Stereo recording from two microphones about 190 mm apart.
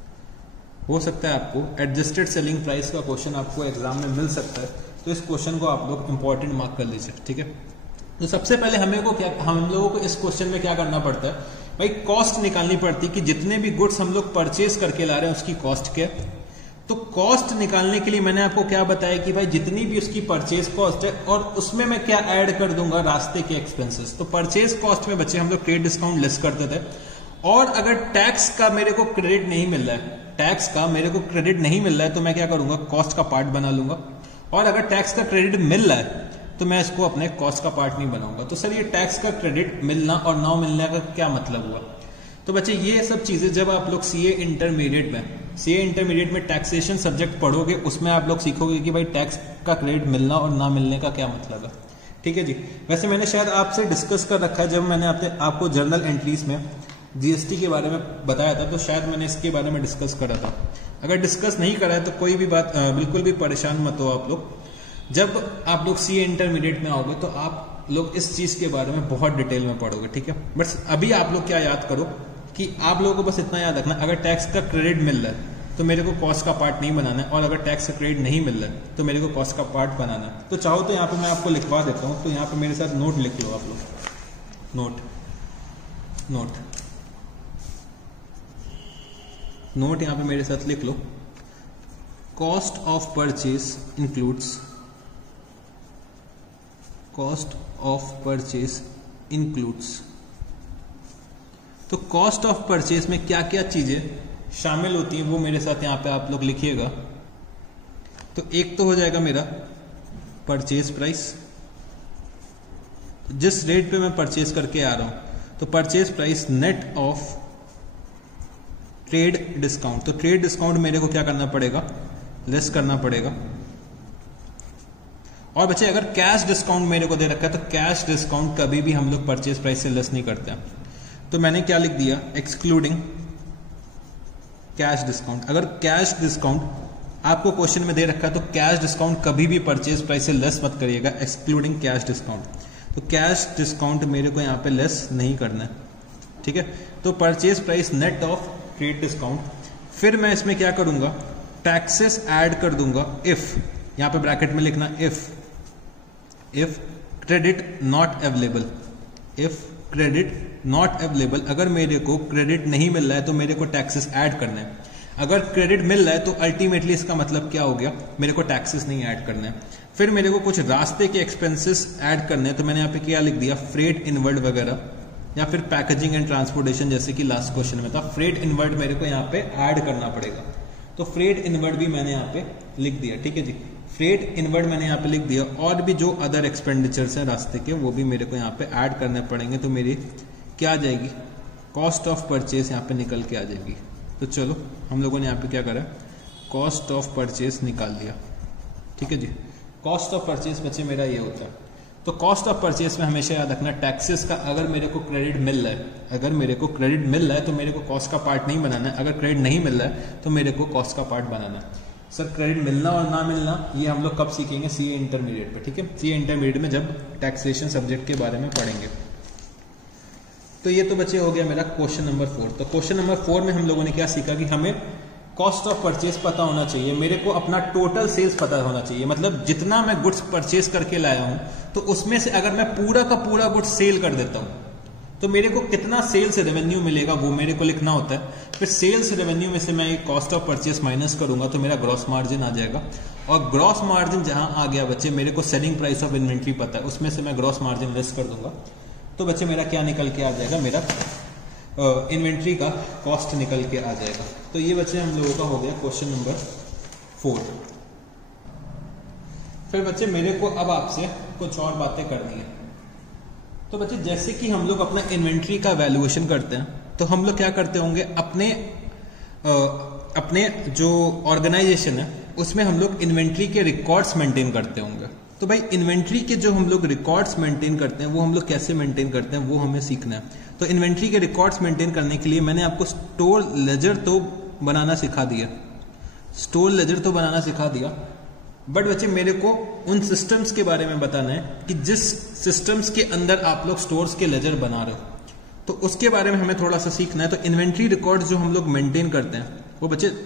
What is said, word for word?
हो सकता है आपको एडजस्टेड सेलिंग प्राइस का क्वेश्चन आपको एग्जाम में मिल सकता है, तो इस क्वेश्चन को आप लोग इंपॉर्टेंट मार्क कर लीजिए, ठीक है। तो सबसे पहले हमें को क्या हम लोगों को इस क्वेश्चन में क्या करना पड़ता है भाई, कॉस्ट निकालनी पड़ती है कि जितने भी गुड्स हम लोग परचेज करके ला रहे हैं उसकी कॉस्ट क्या है। तो कॉस्ट निकालने के लिए मैंने आपको क्या बताया कि भाई जितनी भी उसकी परचेज कॉस्ट है और उसमें मैं क्या ऐड कर दूंगा, रास्ते के एक्सपेंसेस। तो परचेज कॉस्ट में बच्चे हम लोग ट्रेड डिस्काउंट लेस करते थे, और अगर टैक्स का मेरे को क्रेडिट नहीं मिल रहा है, टैक्स का मेरे को क्रेडिट नहीं मिल रहा है तो मैं क्या करूंगा, कॉस्ट का पार्ट बना लूंगा। और अगर टैक्स का क्रेडिट मिल रहा है तो मैं इसको अपने कॉस्ट का पार्ट नहीं बनाऊंगा। तो सर ये टैक्स का क्रेडिट मिलना और ना मिलने का क्या मतलब हुआ। तो बच्चे ये सब चीजें जब आप लोग सीए इंटरमीडिएट में सीए इंटरमीडिएट में टैक्सेशन सब्जेक्ट पढ़ोगे उसमें आप लोग सीखोगे कि भाई टैक्स का क्रेडिट मिलना और ना मिलने का क्या मतलब है, ठीक है जी। वैसे मैंने शायद आपसे डिस्कस कर रखा है जब मैंने आपने आपको जर्नल एंट्रीज में जीएसटी के बारे में बताया था, तो शायद मैंने इसके बारे में डिस्कस करा था। अगर डिस्कस नहीं करा है तो कोई भी बात बिल्कुल भी परेशान मत हो आप लोग। जब आप लोग सीए इंटरमीडिएट में आओगे तो आप लोग इस चीज के बारे में बहुत डिटेल में पढ़ोगे, ठीक है। बस अभी आप लोग क्या याद करो कि आप लोगों को बस इतना याद रखना, अगर टैक्स का क्रेडिट मिल रहा है तो मेरे को कॉस्ट का पार्ट नहीं बनाना है, और अगर टैक्स का क्रेडिट नहीं मिल रहा है तो मेरे को कॉस्ट का पार्ट बनाना है। तो चाहो तो यहाँ पे मैं आपको लिखवा देता हूँ, तो यहाँ पे मेरे साथ नोट लिख लो आप लोग, नोट नोट नोट यहाँ पे मेरे साथ लिख लो। Cost of purchase includes cost of purchase includes तो कॉस्ट ऑफ परचेज में क्या क्या चीजें शामिल होती हैं वो मेरे साथ यहाँ पे आप लोग लिखिएगा। तो एक तो हो जाएगा मेरा परचेज प्राइस, तो जिस रेट पे मैं परचेज करके आ रहा हूं तो purchase price net of trade discount. तो ट्रेड डिस्काउंट मेरे को क्या करना पड़ेगा, लेस करना पड़ेगा। और बच्चे अगर कैश डिस्काउंट मेरे को दे रखा है तो कैश डिस्काउंट कभी भी हम लोग परचेज प्राइस से लेस नहीं करते हैं। तो मैंने क्या लिख दिया, एक्सक्लूडिंग कैश डिस्काउंट। अगर कैश डिस्काउंट आपको क्वेश्चन में दे रखा है तो कैश डिस्काउंट कभी भी परचेज प्राइस से लेस मत करिएगा, एक्सक्लूडिंग कैश डिस्काउंट। तो कैश डिस्काउंट मेरे को यहाँ पे लेस नहीं करना है, ठीक है। तो purchase price net of trade discount. फिर मैं इसमें क्या करूंगा, टैक्सेस ऐड कर दूंगा इफ, यहां पे ब्रैकेट में लिखना if if credit not available, if credit not available, अगर मेरे को क्रेडिट नहीं मिल रहा है तो मेरे को टैक्सेस ऐड करना है। अगर क्रेडिट मिल रहा है तो अल्टीमेटली इसका मतलब क्या हो गया, मेरे को टैक्सेस नहीं ऐड करना है। फिर मेरे को कुछ रास्ते के एक्सपेंसेस ऐड करने हैं, तो मैंने यहाँ पे क्या लिख दिया, फ्रेट इनवर्ड वगैरह या फिर पैकेजिंग एंड ट्रांसपोर्टेशन, जैसे कि लास्ट क्वेश्चन में था। फ्रेट इनवर्ड मेरे को यहाँ पे ऐड करना पड़ेगा, तो फ्रेट इनवर्ड भी मैंने यहाँ पे लिख दिया। ठीक है जी, फ्रेट इनवर्ड मैंने यहाँ पे लिख दिया। और भी जो अदर एक्सपेंडिचर्स हैं रास्ते के वो भी मेरे को यहाँ पे ऐड करने पड़ेंगे, तो मेरी क्या आ जाएगी, कॉस्ट ऑफ परचेज यहाँ पे निकल के आ जाएगी। तो चलो हम लोगों ने यहाँ पे क्या करा, कॉस्ट ऑफ परचेज निकाल लिया। ठीक है जी, कॉस्ट ऑफ परचेज बच्चे मेरा ये होता है। तो कॉस्ट ऑफ परचेज में हमेशा याद रखना टैक्सेस का, अगर मेरे को क्रेडिट मिल रहा है, अगर मेरे को क्रेडिट मिल रहा है तो मेरे को कॉस्ट का पार्ट नहीं बनाना है, अगर क्रेडिट नहीं मिल रहा है तो मेरे को कॉस्ट का पार्ट बनाना है। सर क्रेडिट मिलना और ना मिलना ये हम लोग कब सीखेंगे, सीए इंटरमीडिएट पे। ठीक है, सीए इंटरमीडिएट में जब टैक्सेशन सब्जेक्ट के बारे में पढ़ेंगे। तो ये तो बच्चे हो गया मेरा क्वेश्चन नंबर फोर। तो क्वेश्चन नंबर फोर में हम लोगों ने क्या सीखा कि हमें कॉस्ट ऑफ परचेज पता होना चाहिए, मेरे को अपना टोटल सेल्स पता होना चाहिए, मतलब जितना मैं गुड्स परचेज करके लाया हूं तो उसमें से अगर मैं पूरा का पूरा गुड्स सेल कर देता हूं तो मेरे को कितना सेल्स रेवेन्यू मिलेगा वो मेरे को लिखना होता है। फिर सेल्स रेवेन्यू में से मैं कॉस्ट ऑफ परचेज माइनस करूंगा तो मेरा ग्रॉस मार्जिन आ जाएगा, और ग्रॉस मार्जिन जहां आ गया बच्चे, मेरे को सेलिंग प्राइस ऑफ इन्वेंट्री पता है, उसमें से मैं ग्रॉस मार्जिन लेस कर दूंगा, तो बच्चे मेरा क्या निकल के आ जाएगा, मेरा इन्वेंट्री uh, का कॉस्ट निकल के आ जाएगा। तो ये बच्चे हम लोगों का हो गया क्वेश्चन नंबर फोर। फिर बच्चे मेरे को अब आपसे कुछ और बातें करनी है। तो बच्चे जैसे कि हम लोग अपना इन्वेंट्री का वैल्यूएशन करते हैं, तो हम लोग क्या करते होंगे, अपने आ, अपने जो ऑर्गेनाइजेशन है उसमें हम लोग इन्वेंट्री के रिकॉर्ड्स मेंटेन करते होंगे। तो भाई इन्वेंट्री के जो हम लोग रिकॉर्ड्स मेंटेन करते हैं वो हम लोग कैसे मेंटेन करते हैं वो हमें सीखना है। तो इन्वेंट्री के रिकॉर्ड्स मेंटेन करने के लिए मैंने आपको स्टोर लेजर तो बनाना सिखा दिया, स्टोर लेजर तो बनाना सिखा दिया, बट बच्चे मेरे को उन सिस्टम्स के बारे में बताना है कि जिस सिस्टम्स के अंदर आप लोग स्टोर्स के लेजर बना रहे हो, तो उसके बारे में हमें थोड़ा सा सीखना है। तो इन्वेंट्री रिकॉर्ड्स जो हम लोग मेंटेन करते हैं वो बच्चे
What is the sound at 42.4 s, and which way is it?
A man's voice, 45° left (ahead or behind).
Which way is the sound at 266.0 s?
50° left (ahead or behind).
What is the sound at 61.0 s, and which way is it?
A man's voice, 45° left (ahead or behind).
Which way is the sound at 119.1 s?
55° left (ahead or behind).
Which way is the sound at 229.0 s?
30° left (ahead or behind).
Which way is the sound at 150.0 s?
55° left (ahead or behind).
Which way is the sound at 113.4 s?
55° left (ahead or behind).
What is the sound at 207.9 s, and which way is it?
A man's voice, 40° left (ahead or behind).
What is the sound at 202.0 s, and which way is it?
A man's voice, 35° left (ahead or behind).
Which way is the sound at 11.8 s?
25° left (ahead or behind).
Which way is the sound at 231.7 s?
40° left (ahead or behind).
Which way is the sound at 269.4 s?
55° left (ahead or behind).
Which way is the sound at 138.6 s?
45° left (ahead or behind).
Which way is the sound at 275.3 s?
55° left (ahead or behind).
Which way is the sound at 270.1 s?
55° left (ahead or behind).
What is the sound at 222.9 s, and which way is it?
A man's voice, 60° left (ahead or behind).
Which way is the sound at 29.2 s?
35° left (ahead or behind).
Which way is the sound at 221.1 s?
60° left (ahead or behind).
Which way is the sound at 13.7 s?
30° left (ahead or behind).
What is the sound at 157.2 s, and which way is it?
A man's voice, 55° left (ahead or behind).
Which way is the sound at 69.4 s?
45° left (ahead or behind).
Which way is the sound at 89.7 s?
60° left (ahead or behind).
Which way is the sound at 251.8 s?
35° left (ahead or behind).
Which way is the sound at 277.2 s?
60° left (ahead or behind).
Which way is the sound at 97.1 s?
55° left (ahead or behind).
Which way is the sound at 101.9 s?
55° left (ahead or behind).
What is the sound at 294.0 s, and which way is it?
A man's voice, 35° left (ahead or behind).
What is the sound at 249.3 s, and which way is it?
A man's voice, 30° left (ahead or behind).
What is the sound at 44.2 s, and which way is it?
A man's voice, 50° left (ahead or behind).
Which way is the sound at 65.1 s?
40° left (ahead or behind).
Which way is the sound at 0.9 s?
55° left (ahead or behind).